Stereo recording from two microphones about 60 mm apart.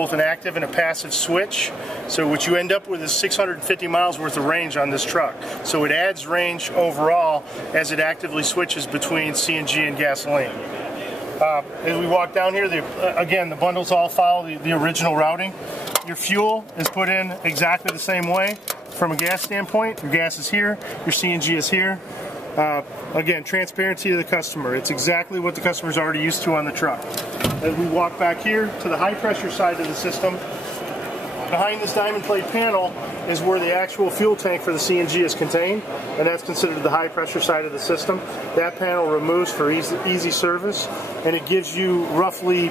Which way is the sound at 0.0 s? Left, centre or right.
Left.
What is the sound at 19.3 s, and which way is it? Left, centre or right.
Speech, left.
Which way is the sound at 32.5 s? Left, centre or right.
Left.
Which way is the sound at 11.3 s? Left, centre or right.
Centre.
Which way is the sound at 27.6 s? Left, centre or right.
Centre.